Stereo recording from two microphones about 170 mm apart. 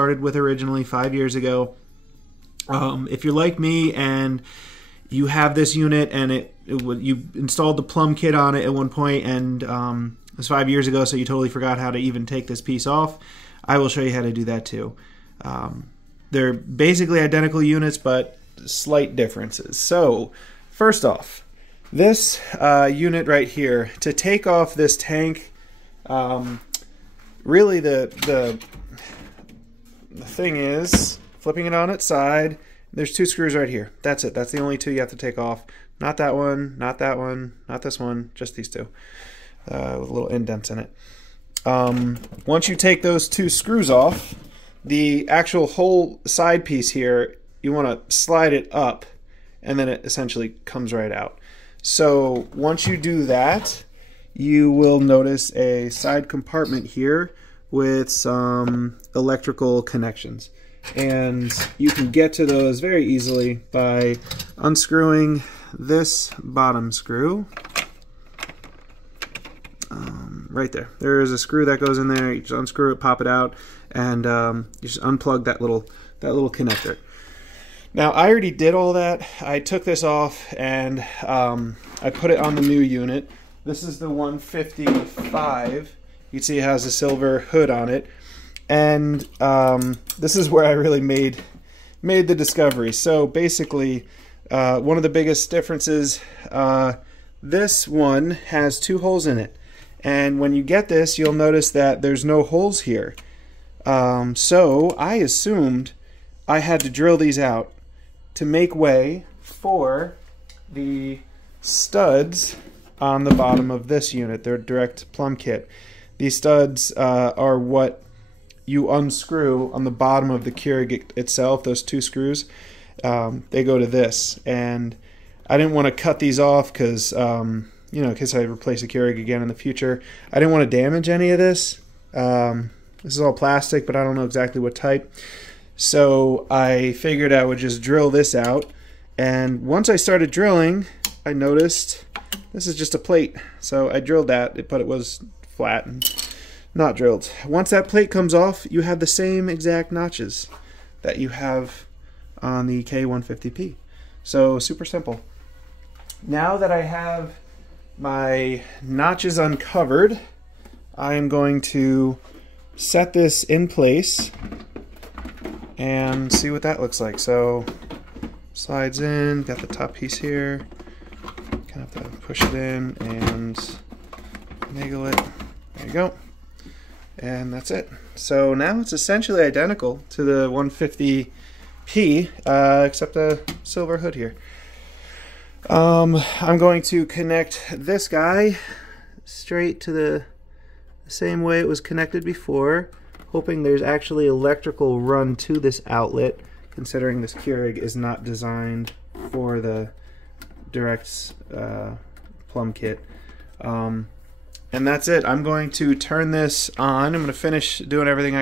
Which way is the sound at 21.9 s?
45° left (ahead or behind).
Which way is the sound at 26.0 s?
35° left (ahead or behind).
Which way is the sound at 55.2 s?
15° left (ahead or behind).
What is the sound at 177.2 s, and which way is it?
Speech, 5° left (ahead or behind).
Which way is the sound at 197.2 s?
20° left (ahead or behind).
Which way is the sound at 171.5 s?
5° left (ahead or behind).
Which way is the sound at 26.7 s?
25° left (ahead or behind).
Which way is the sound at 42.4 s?
10° left (ahead or behind).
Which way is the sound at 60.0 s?
35° left (ahead or behind).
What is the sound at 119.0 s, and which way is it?
Speech, 20° right (ahead or behind).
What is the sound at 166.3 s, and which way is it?
Speech, 20° left (ahead or behind).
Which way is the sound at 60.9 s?
70° left (ahead or behind).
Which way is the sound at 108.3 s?
15° left (ahead or behind).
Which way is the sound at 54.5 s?
65° left (ahead or behind).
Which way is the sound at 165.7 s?
35° left (ahead or behind).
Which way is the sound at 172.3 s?
Centre (ahead or behind).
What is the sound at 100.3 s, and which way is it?
Speech, 10° left (ahead or behind).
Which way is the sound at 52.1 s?
25° left (ahead or behind).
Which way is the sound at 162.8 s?
50° left (ahead or behind).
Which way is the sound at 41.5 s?
10° left (ahead or behind).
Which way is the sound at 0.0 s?
5° right (ahead or behind).